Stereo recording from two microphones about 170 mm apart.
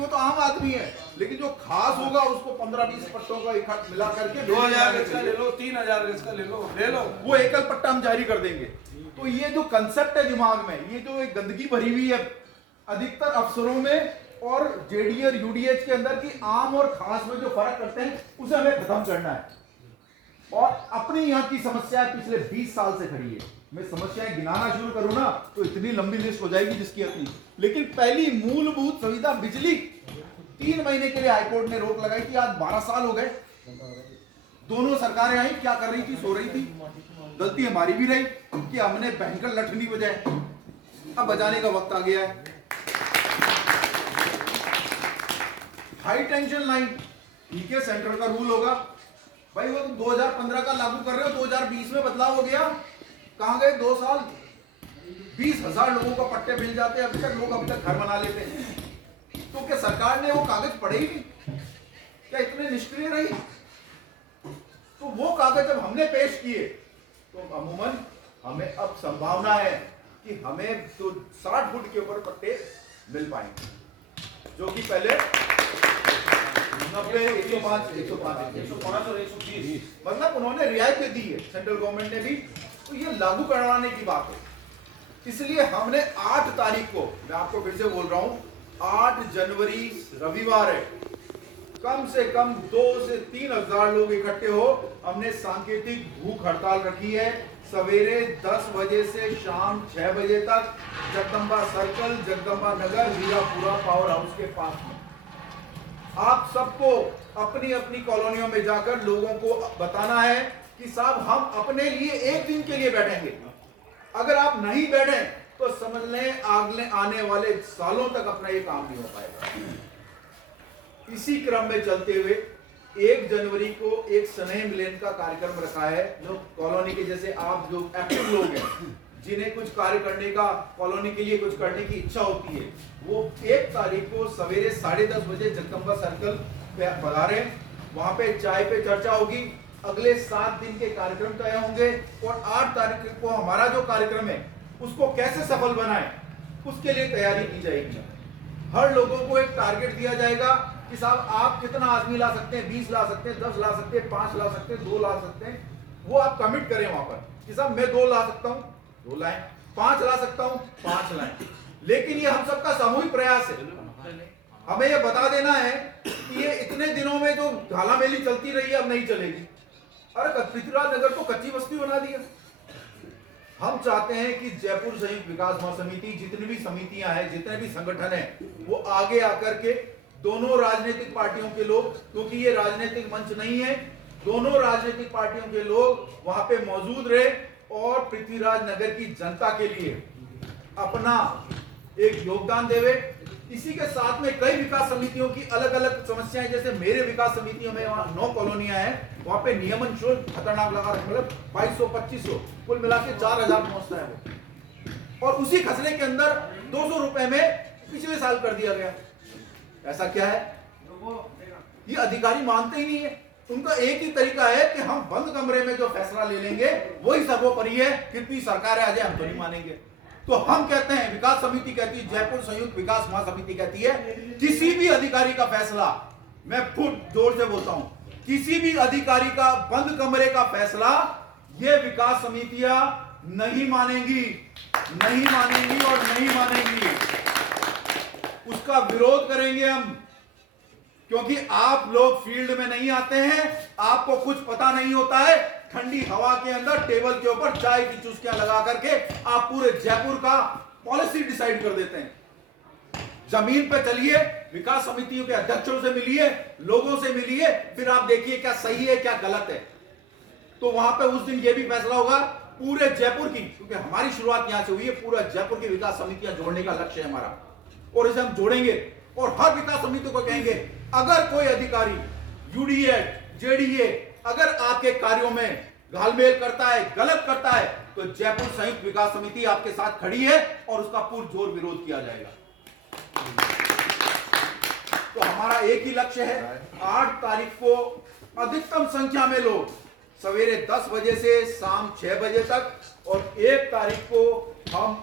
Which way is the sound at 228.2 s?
20° right (ahead or behind).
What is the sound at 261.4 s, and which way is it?
A man's voice, 25° right (ahead or behind).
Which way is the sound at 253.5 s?
20° right (ahead or behind).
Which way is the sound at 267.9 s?
20° right (ahead or behind).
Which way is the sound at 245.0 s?
20° right (ahead or behind).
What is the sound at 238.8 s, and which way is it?
Speech, 25° right (ahead or behind).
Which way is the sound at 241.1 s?
25° right (ahead or behind).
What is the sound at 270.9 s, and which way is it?
A man's voice, 20° right (ahead or behind).